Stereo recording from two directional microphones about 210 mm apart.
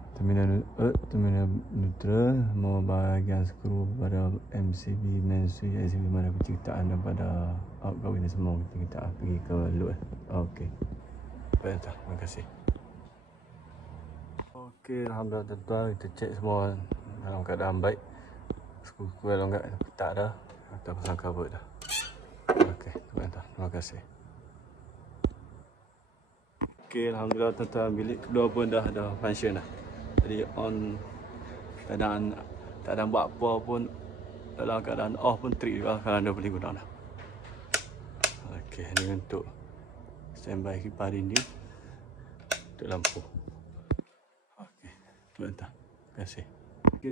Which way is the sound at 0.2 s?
15° left (ahead or behind).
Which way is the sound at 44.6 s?
5° left (ahead or behind).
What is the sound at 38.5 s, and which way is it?
Speech, 5° left (ahead or behind).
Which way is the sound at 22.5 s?
15° left (ahead or behind).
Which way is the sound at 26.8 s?
10° left (ahead or behind).